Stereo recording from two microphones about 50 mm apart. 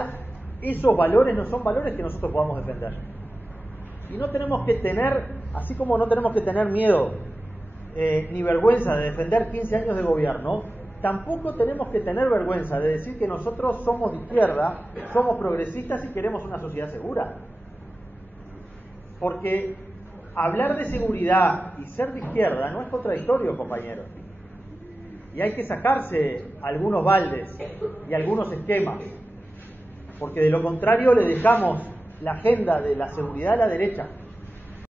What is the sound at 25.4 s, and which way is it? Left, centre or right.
A man's voice, left.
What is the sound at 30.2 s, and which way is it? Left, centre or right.
A man's voice, left.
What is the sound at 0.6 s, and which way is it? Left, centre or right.
A man's voice, left.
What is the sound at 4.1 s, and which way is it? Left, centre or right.
A man's voice, left.